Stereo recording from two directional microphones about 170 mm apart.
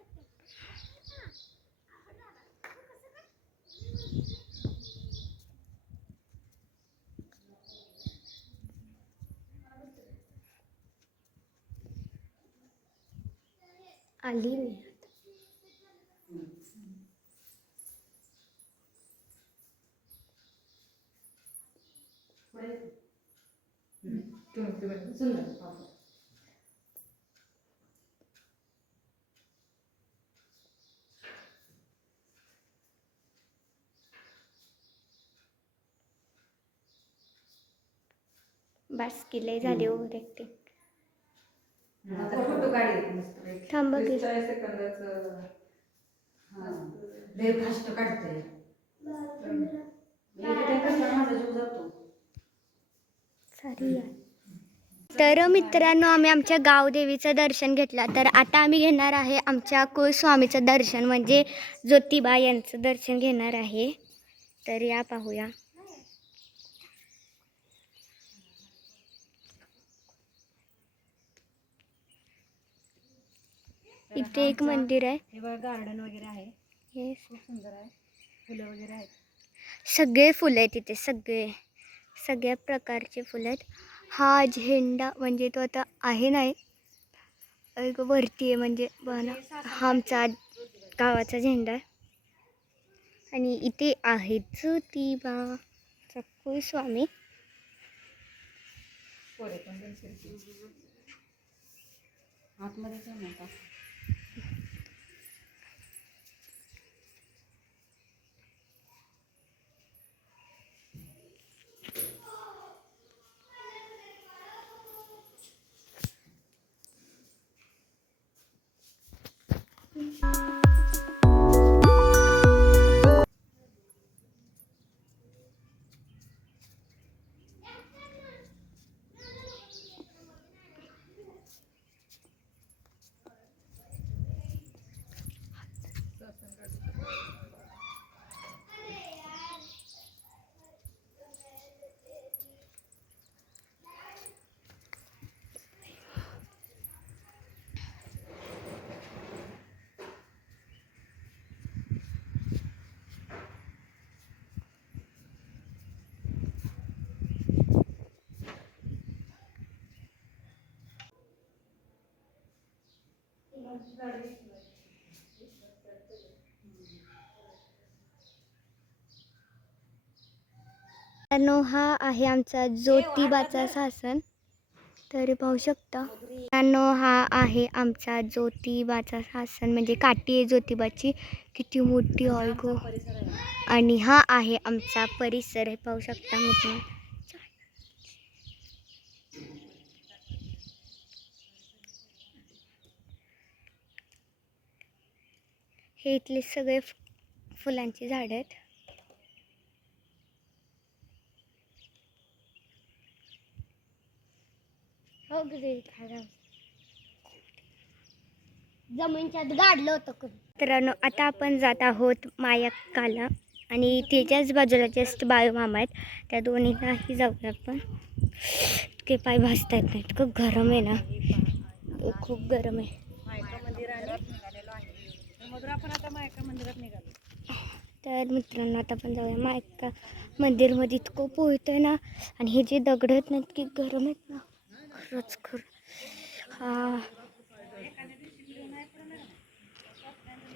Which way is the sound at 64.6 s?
15° right (ahead or behind).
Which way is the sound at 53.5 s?
15° left (ahead or behind).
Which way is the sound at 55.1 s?
5° left (ahead or behind).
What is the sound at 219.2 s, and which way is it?
A woman's voice, 25° right (ahead or behind).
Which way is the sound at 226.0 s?
15° left (ahead or behind).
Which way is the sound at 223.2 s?
15° left (ahead or behind).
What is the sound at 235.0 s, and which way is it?
Speech, 15° right (ahead or behind).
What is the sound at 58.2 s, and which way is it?
A woman's voice, 30° right (ahead or behind).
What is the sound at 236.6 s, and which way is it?
A woman's voice, 25° right (ahead or behind).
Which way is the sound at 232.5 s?
Centre (ahead or behind).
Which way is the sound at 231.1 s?
50° right (ahead or behind).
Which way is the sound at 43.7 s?
5° right (ahead or behind).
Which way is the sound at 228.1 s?
45° right (ahead or behind).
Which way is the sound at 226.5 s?
Centre (ahead or behind).